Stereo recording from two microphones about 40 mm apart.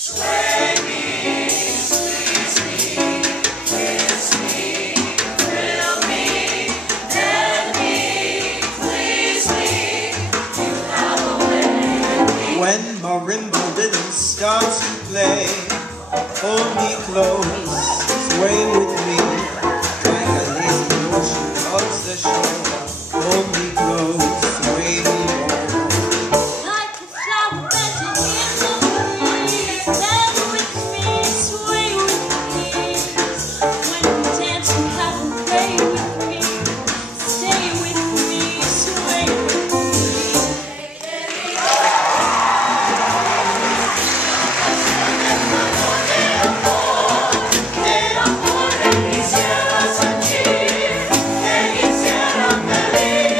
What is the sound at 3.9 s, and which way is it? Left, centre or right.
Music, right.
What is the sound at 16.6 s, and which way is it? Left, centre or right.
Music, centre.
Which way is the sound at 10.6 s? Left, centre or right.
Right.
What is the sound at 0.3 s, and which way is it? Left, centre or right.
Choir, left.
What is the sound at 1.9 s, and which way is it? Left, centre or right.
Music, right.